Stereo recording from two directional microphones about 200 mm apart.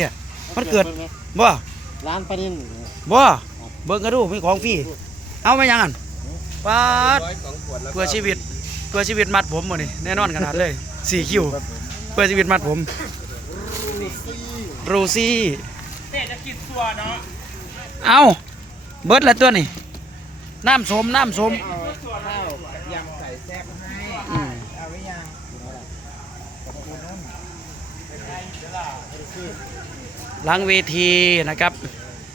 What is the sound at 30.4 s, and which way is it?
Speech, 5° left (ahead or behind).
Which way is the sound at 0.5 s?
Centre (ahead or behind).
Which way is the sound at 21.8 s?
50° left (ahead or behind).